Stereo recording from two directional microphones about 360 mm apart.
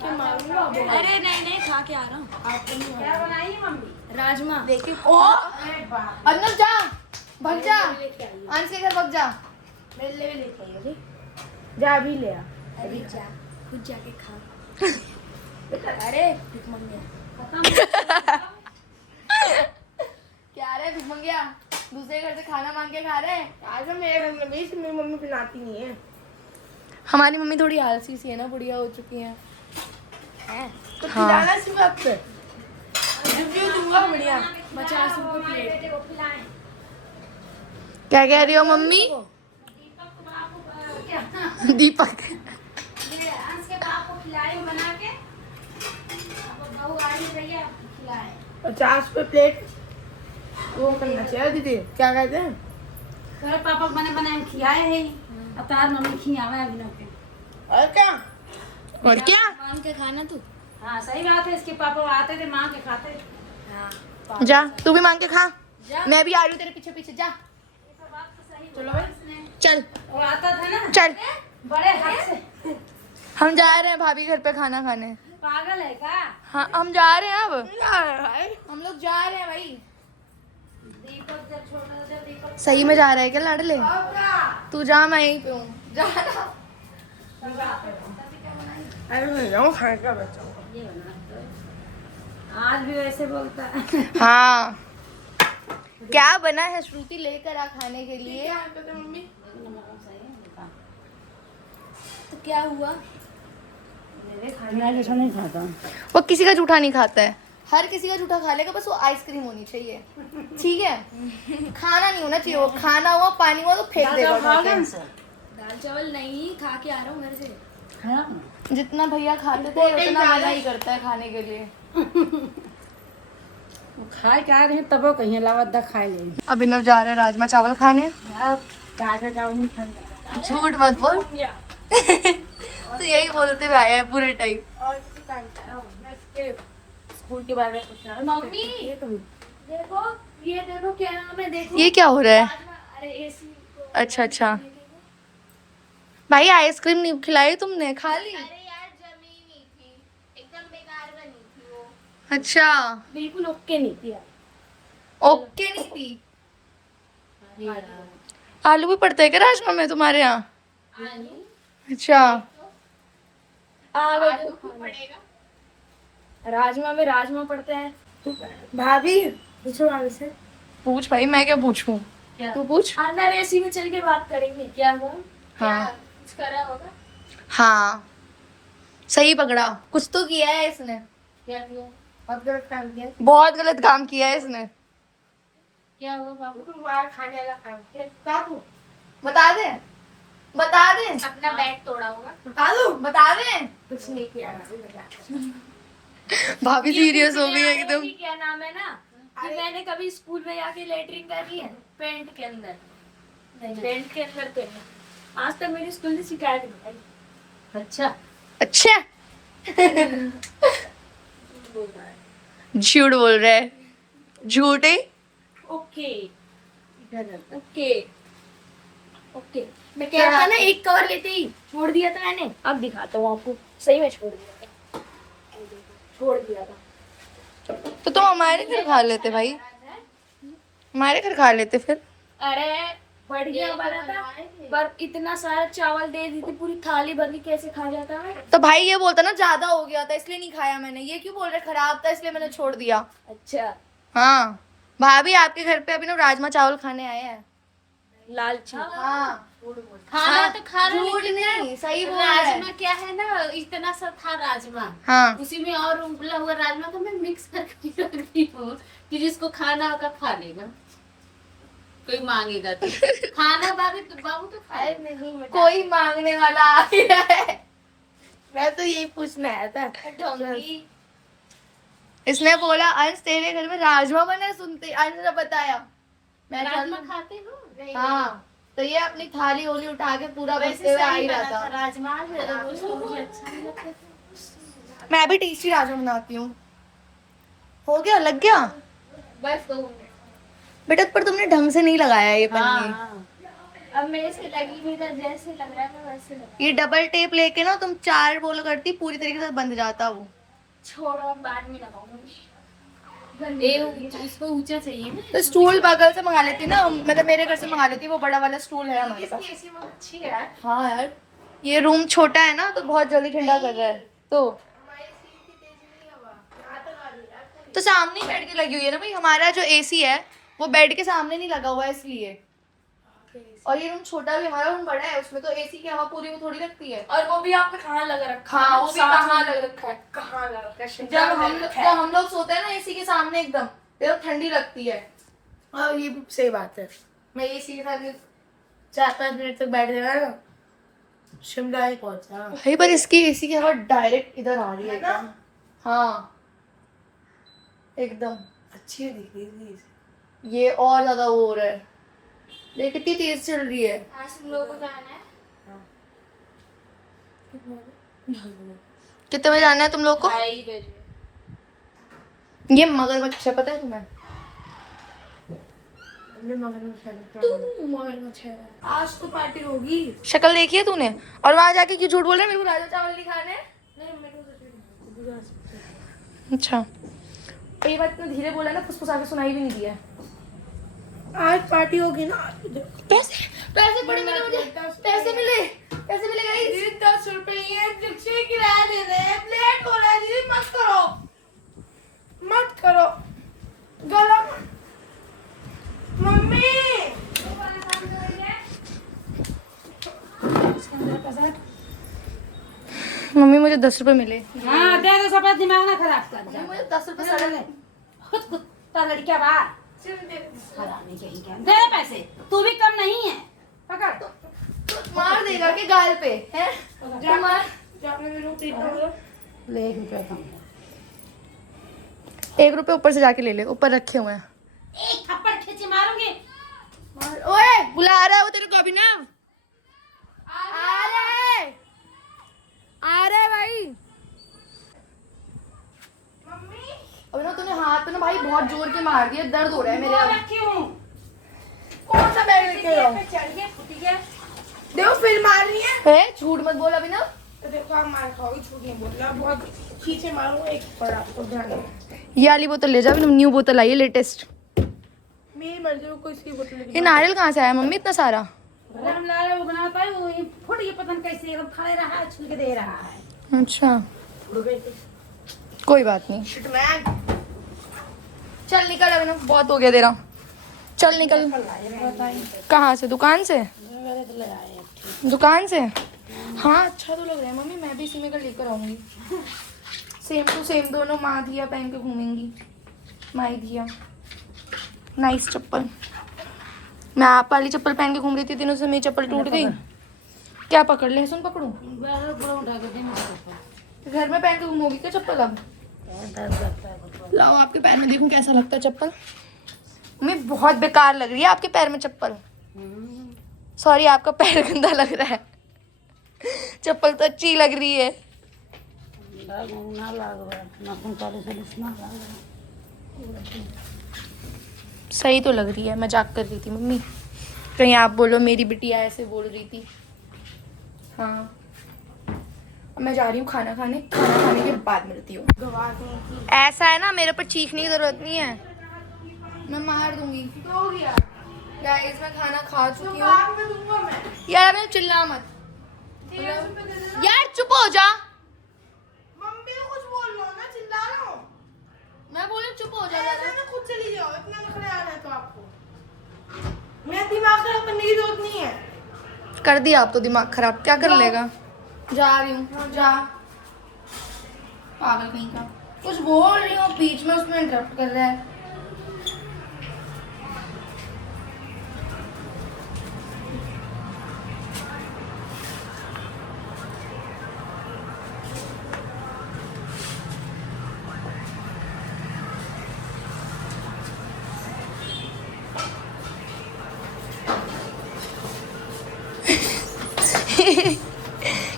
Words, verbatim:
के मारूंगा। अरे नहीं नहीं खा के आ रहा हूँ। क्या बनाई मम्मी? राजमा। देखिए अर्नब जा भग जा, अंश के घर भग जा। मेरे लिए लेके आई अभी, जा अभी ले आ। अरे जा खुद जाके खा। अरे भिख मंगिया क्या रे भिख मंगिया, दूसरे घर से खाना मांग के खा रहे हैं। आज मेरे घर में भी मेरी मम्मी पिलाती नहीं है। हमारी मम्मी थोड़ी आलसी सी है ना, बुढ़िया हो चुकी है, है? तो हाँ। पिलाना सी बात पे रिव्यू दूंगा बढ़िया। पचास रुपए प्लेट। क्या कह रही हो मम्मी? दीपक बना के पचास रुपए प्लेट वो करना चाहिए दीदी। क्या कहते हैं? घर पापा बने बनाए खिलाए है, अब तार मम्मी खिलावे अभी ना के। और क्या और क्या मांग के खाना तू। हाँ सही बात है, इसके पापा आते थे मांग के खाते। हाँ जा तू भी मांग के खा, मैं भी आ रही हूँ तेरे पीछे पीछे। जा चलो चल, वो आता था ना चल बड़े हक से। हम जा रहे हैं भाभी घर पे खाना खाने। पागल है क्या? हाँ हम जा रहे हैं, अब हम लोग जा रहे हैं भाई। दीपक जब छोटा था दीपक सही में जा रहा है क्या लाडले? तू जा मैं यहीं पे हूँ। जा अरे मैं जाऊँ खाने का बच्चा आज भी वैसे बोलता है। हाँ क्या बना है श्रुति, लेकर आ खाने के लिए। मम्मी तो क्या हुआ? मैं नहीं खाता। वो किसी का जूठा नहीं खाता है, हर किसी का जूठा खा लेगा, बस वो आइसक्रीम होनी चाहिए, ठीक है? खाना नहीं होना चाहिए। वो खाना हुआ पानी हुआ तो फेंक देगा। दाल चावल नहीं खा के आ रहा हूँ घर से। जितना भैया खाते थे उतना मना ही करता है खाने के लिए। खाए क्या रहे तब कहीं लावा खाए ले। अभिनव जा रहे राजमा चावल खाने। झूठ मत बोल तो यही बोलते हुए आया है पूरे टाइम। स्कूल के बारे में पूछना है मम्मी। देखो ये देखो क्या नाम है, देखो ये क्या हो रहा है? अरे एसी। अच्छा अच्छा भाई आइसक्रीम नहीं खिलाई तुमने, खा ली? अरे यार जमी नहीं थी, एकदम बेकार बनी थी वो। अच्छा बिल्कुल ओके नहीं थी। ओके नहीं थी। आलू भी पड़ते हैं क्या राजमा में तुम्हारे यहाँ? अच्छा पड़ेगा राजमा में राजमा पड़ते हैं। भाभी पूछो भाभी से। पूछ भाई, मैं क्या पूछूं? तू पूछ। अंदर एसी में चल के बात करेंगे। क्या हुआ? हाँ कुछ करा होगा। हाँ सही पकड़ा, कुछ तो किया है इसने। क्या किया? बहुत गलत काम किया। बहुत गलत काम किया है इसने। क्या हुआ बाबू? मार खाने वाला काम किया। बाबू बता दे, बता दे। अपना बैग तोड़ा होगा। बता दो, बता दे। कुछ नहीं किया। भाभी सीरियस हो गई है एकदम। क्या नाम है ना कि मैंने कभी स्कूल में जाके लेटरिंग करी है पेंट के अंदर? नहीं, पेंट के अंदर तो नहीं। आज तक मेरी स्कूल ने शिकायत नहीं की। अच्छा अच्छा झूठ बोल रहा है। झूठे। ओके ओके ओके मैं कह रहा था ना, एक कवर लेते ही छोड़ दिया था मैंने। अब दिखाता हूँ आपको, सही में छोड़ दिया था, छोड़ दिया था। तो तुम हमारे घर खा लेते भाई, हमारे घर खा लेते फिर। अरे बढ़िया बना था, पर इतना सारा चावल दे दी थी, पूरी थाली बनी, कैसे खा जाता मैं? तो भाई ये बोलता ना ज्यादा हो गया था इसलिए नहीं खाया मैंने। ये क्यों बोल रहे खराब था इसलिए मैंने छोड़ दिया? अच्छा हाँ भाभी आपके घर पे अभी ना राजमा चावल खाने आए हैं। लालची। हाँ खाना तो खा रहा है नहीं, सही बोल रहा है। राजमा क्या है ना, इतना सा था राजमा। हाँ उसी में और उबला हुआ राजमा को मैं मिक्स करके रख दी हूँ कि जिसको खाना होगा खा लेगा, कोई मांगेगा तो खाना। बाबू तो बाबू तो खाए नहीं, कोई मांगने वाला आ गया है। मैं तो यही पूछना आया था। इसने बोला अंश तेरे घर में राजमा बना, सुनते अंश ने बताया। मैं राजमा खाते हो? हाँ तो ये अपनी थाली होली उठा के पूरा बचते हुए आ ही रहा था। राजमा मैं भी टेस्टी राजमा बनाती हूँ। हो गया, लग गया बस दो मिनट। बेटा पर तुमने ढंग से नहीं लगाया ये पन्नी। हाँ, अब मेरे से लगी भी था, जैसे लग रहा है वैसे लगा। ये डबल टेप लेके ना तुम चार बोल करती पूरी तरीके से बंध जाता वो। छोड़ो बाद में लगाऊंगी। इसको ऊंचा चाहिए ना, तो स्टूल बगल से मंगा लेती ना, मतलब मेरे घर से मंगा लेती, वो बड़ा वाला स्टूल है हमारे पास। अच्छी है यार। हाँ यार, ये रूम छोटा है ना तो बहुत जल्दी ठंडा कर रहा है, तो तो सामने ही बेड के लगी हुई है ना भाई, हमारा जो एसी है वो बेड के सामने नहीं लगा हुआ है इसलिए। और ये रूम छोटा भी, हमारा रूम बड़ा है, उसमें तो एसी की हवा पूरी वो थोड़ी लगती है। और वो भी आपने कहाँ लगा रखा है? हाँ, वो भी कहाँ लग रखा है, कहाँ लगा रखा है? जब हम जब हम लोग सोते हैं ना एसी के सामने एकदम एकदम ठंडी लगती है। और ये सही बात है, मैं एसी के साथ चार पाँच मिनट तक बैठ गया ना, शिमला ही पहुंचा भाई। पर इसकी एसी की हवा डायरेक्ट इधर आ रही है एकदम। हाँ एकदम अच्छी दिख रही है। ये और ज्यादा वो हो रहा है, देख कितनी तेज चल रही है। आज हम लोगों को जाना है। कितने बजे जाना है तुम लोग को? ढाई बजे। ये मगरमच्छ पता है तुम्हें? आज तो पार्टी होगी। शक्ल देखी है तूने? और वहाँ जाके क्यों झूठ बोल रहे? मेरे को राजमा चावल नहीं खाने। नहीं मेरे को। अच्छा ये बात इतना धीरे बोला ना, फुसफुसा के सुनाई भी नहीं दिया। आज पार्टी होगी ना। पैसे पैसे बड़े मिले मुझे, पैसे मिले पैसे मिले गाइस। दस रुपए ये रिक्शे किराया दे रहे हैं, लेट हो रहा है दीदी, मत करो मत करो गलत। मम्मी मम्मी मुझे दस रुपए मिले। हाँ दे दो, सब दिमाग ना खराब कर। मुझे दस रुपए सड़े खुद कुत्ता लड़कियां बाहर दे पैसे। तू भी कम नहीं है, पकड़ तो, तो मार देगा के गाल पे है। जा मार ले एक रुपया कम, एक रुपये ऊपर से जाके ले ले, ऊपर रखे हुए हैं। एक थप्पड़ खींची मारूंगी। ओए बुला रहा है वो तेरे को अभिनव। आ रहे आ रहे भाई। मम्मी अभिनव तूने हाथ पे ना भाई बहुत जोर के मार दिया, दर्द हो रहा है मेरे। रखी हूं। कौन सा बैग लेके आओ? चढ़ गया फुटी गया। देखो फिर मार रही है। ए झूठ मत बोल अभिनव। तो देखो आप मार खाओगे, झूठ नहीं बोल रहा। बहुत खींचे मारूंगा एक पड़ा तो ध्यान रखना। ये वाली बोतल ले जा, न्यू बोतल आई है लेटेस्ट। मेरी मर्जी में कोई सी बोतल। ये नारियल कहाँ से आया मम्मी इतना सारा? हम ला रहे वो बनाता है, वो फुट ये पता नहीं कैसे एकदम खड़े रहा है, छुल के दे रहा है। अच्छा कोई बात नहीं। चल निकल अभिनव, बहुत हो गया तेरा। चल निकल। कहाँ से? दुकान से? दुकान से? हाँ अच्छा तो लग रहा है मम्मी, मैं भी इसी में का लेकर आऊंगी। सेम टू सेम दोनों माँ धिया पहन के घूमेंगी। माई धिया नाइस चप्पल। मैं आप वाली चप्पल पहन के घूम रही थी दिनों से, मेरी चप्पल टूट गई। क्या पकड़ ले? सुन पकड़ू घर में पहन के घूमोगी क्या चप्पल? अब लाओ आपके पैर में देखूं कैसा लगता है चप्पल। मम्मी बहुत बेकार लग रही है आपके पैर में चप्पल। सॉरी आपका पैर गंदा लग रहा है, चप्पल तो अच्छी लग रही है। सही तो लग रही है, मजाक कर रही थी मम्मी। कहीं आप बोलो मेरी बिटिया ऐसे बोल रही थी। हाँ मैं जा रही हूँ खाना खाने, खाना खाने के बाद मिलती हूँ। ऐसा है ना मेरे पर चीखने की जरूरत नहीं है, मैं मार दूंगी। तो यार गाइस मैं खाना खा चुकी हूँ। यार मैं चिल्ला मत यार, चुप हो जा। मम्मी को कुछ बोल लो ना, चिल्ला रहा हूँ मैं। बोले चुप हो जा यार, खुद चली जाओ। इतना नखरे आ रहा है तो आपको। मैं दिमाग खराब करने की जरूरत नहीं है। कर दिया आप तो दिमाग खराब, क्या कर लेगा? जा रही हूँ। जा पागल कहीं का, कुछ बोल रही हूँ बीच में उसमें इंटरप्ट कर रहा है।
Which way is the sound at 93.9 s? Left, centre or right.
Centre.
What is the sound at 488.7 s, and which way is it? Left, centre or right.
A woman's voice, centre.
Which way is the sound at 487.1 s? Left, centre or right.
Centre.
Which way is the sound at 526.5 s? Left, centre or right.
Centre.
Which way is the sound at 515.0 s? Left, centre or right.
Centre.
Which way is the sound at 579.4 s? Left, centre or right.
Centre.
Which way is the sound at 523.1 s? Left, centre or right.
Centre.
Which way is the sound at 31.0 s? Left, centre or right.
Centre.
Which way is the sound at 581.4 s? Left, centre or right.
Centre.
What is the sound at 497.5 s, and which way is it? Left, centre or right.
A woman's voice, right.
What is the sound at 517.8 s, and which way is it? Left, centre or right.
A woman's voice, centre.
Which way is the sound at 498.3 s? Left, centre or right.
Centre.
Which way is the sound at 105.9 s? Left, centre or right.
Centre.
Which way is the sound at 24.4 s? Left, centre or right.
Centre.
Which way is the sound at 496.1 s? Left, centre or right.
Centre.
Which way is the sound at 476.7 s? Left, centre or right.
Centre.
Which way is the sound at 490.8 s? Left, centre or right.
Left.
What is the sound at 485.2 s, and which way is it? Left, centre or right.
A woman's voice, centre.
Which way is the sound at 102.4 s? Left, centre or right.
Centre.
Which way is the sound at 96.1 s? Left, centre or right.
Centre.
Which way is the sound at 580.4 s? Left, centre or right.
Centre.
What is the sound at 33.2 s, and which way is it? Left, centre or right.
Dishes, centre.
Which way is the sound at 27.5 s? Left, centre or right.
Left.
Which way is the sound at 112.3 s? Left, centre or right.
Centre.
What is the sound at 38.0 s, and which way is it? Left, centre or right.
A woman's voice, centre.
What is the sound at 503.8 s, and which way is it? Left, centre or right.
A woman's voice, centre.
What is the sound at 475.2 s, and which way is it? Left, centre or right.
A woman's voice, centre.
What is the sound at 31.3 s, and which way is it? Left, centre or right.
A woman's voice, centre.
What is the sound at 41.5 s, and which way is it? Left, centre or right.
A woman's voice, centre.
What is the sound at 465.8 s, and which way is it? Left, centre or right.
Speech, centre.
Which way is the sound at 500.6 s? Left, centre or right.
Centre.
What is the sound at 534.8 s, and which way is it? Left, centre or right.
A woman's voice, left.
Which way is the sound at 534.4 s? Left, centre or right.
Centre.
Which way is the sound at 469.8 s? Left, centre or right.
Centre.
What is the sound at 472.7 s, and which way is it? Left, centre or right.
A woman's voice, centre.